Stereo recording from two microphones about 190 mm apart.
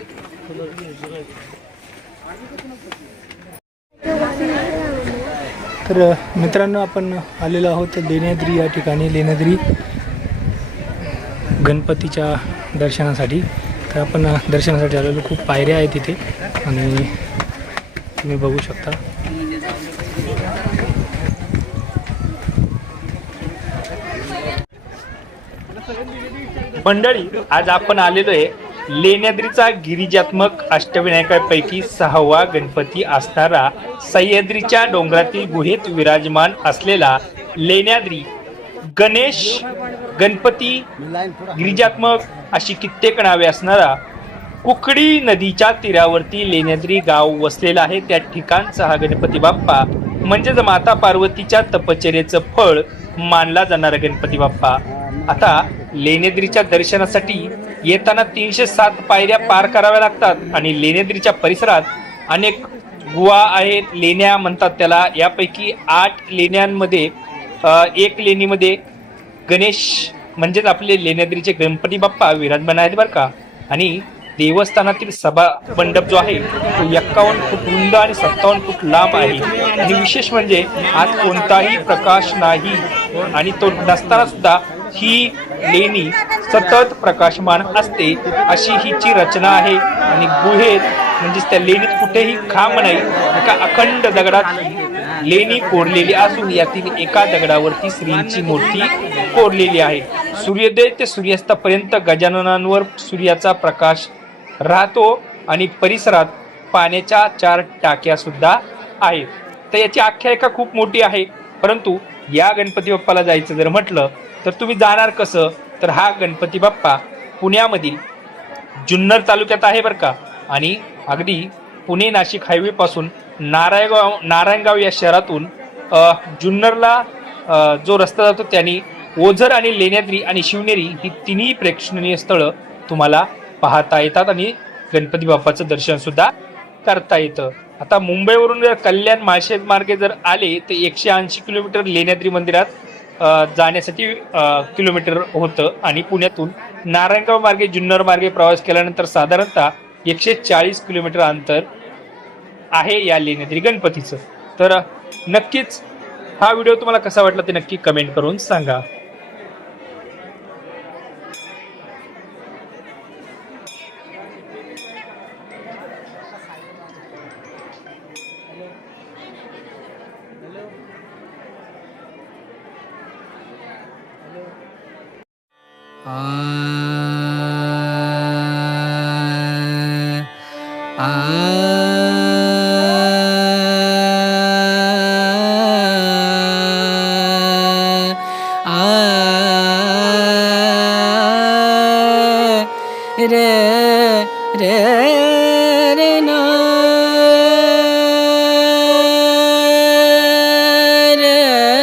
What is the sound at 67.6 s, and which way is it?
A man's voice, 5° left (ahead or behind).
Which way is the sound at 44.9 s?
5° left (ahead or behind).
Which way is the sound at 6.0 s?
Centre (ahead or behind).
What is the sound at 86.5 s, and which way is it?
A man's voice, 5° left (ahead or behind).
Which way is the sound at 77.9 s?
Centre (ahead or behind).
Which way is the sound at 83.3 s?
Centre (ahead or behind).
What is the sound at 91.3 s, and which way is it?
Speech, 5° left (ahead or behind).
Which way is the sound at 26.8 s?
5° left (ahead or behind).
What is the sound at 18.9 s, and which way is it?
Speech, centre (ahead or behind).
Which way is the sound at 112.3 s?
10° left (ahead or behind).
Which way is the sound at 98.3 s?
40° left (ahead or behind).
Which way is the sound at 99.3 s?
Centre (ahead or behind).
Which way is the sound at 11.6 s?
Centre (ahead or behind).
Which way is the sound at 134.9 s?
5° left (ahead or behind).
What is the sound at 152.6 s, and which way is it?
A man's voice, 10° left (ahead or behind).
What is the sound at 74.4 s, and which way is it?
A man's voice, 5° left (ahead or behind).